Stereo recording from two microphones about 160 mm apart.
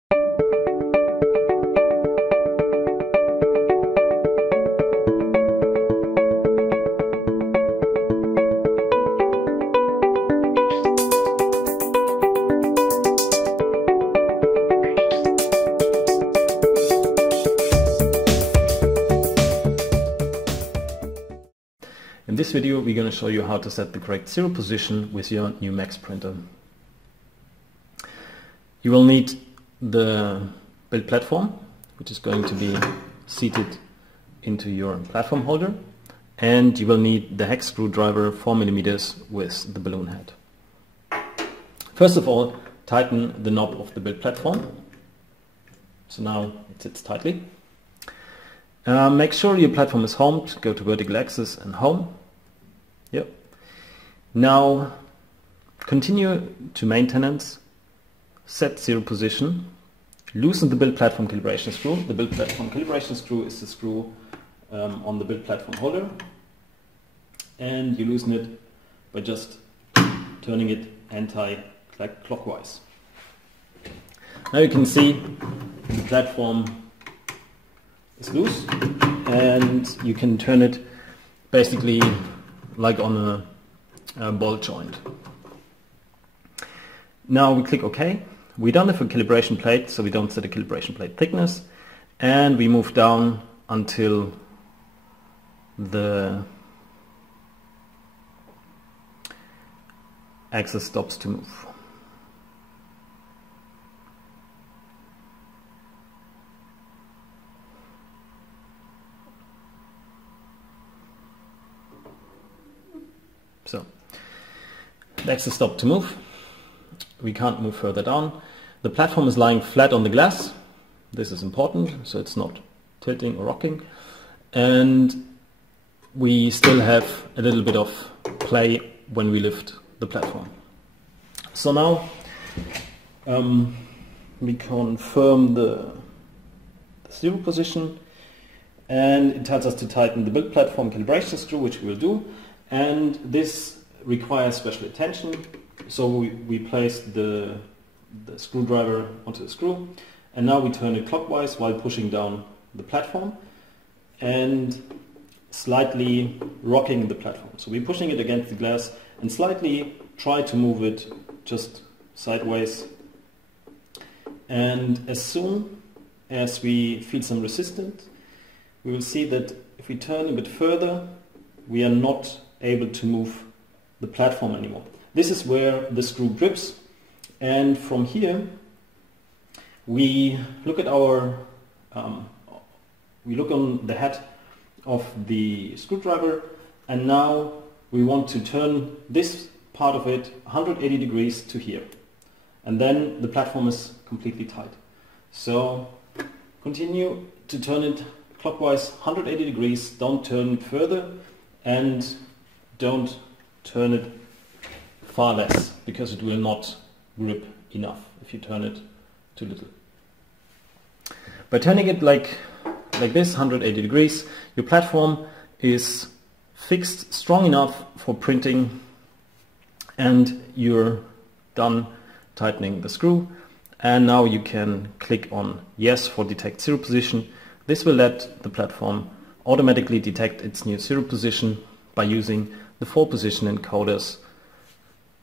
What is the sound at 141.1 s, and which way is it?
Speech, 65° right (ahead or behind).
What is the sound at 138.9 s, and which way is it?
A man's voice, 55° right (ahead or behind).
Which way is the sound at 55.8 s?
20° right (ahead or behind).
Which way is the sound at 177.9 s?
45° right (ahead or behind).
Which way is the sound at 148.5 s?
35° right (ahead or behind).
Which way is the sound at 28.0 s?
20° right (ahead or behind).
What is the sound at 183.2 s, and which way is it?
A man's voice, 70° right (ahead or behind).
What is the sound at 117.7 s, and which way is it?
A man's voice, 30° right (ahead or behind).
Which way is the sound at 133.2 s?
70° right (ahead or behind).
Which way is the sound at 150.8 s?
60° right (ahead or behind).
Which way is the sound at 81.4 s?
25° right (ahead or behind).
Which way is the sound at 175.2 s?
55° right (ahead or behind).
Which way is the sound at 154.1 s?
60° right (ahead or behind).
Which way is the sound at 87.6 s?
15° right (ahead or behind).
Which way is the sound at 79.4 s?
70° right (ahead or behind).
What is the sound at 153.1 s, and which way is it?
Speech, 40° right (ahead or behind).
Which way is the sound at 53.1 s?
20° right (ahead or behind).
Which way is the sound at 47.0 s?
30° right (ahead or behind).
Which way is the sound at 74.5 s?
30° right (ahead or behind).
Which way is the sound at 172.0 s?
60° right (ahead or behind).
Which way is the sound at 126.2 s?
30° right (ahead or behind).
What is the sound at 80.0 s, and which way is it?
Speech, 45° right (ahead or behind).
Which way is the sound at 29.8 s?
25° right (ahead or behind).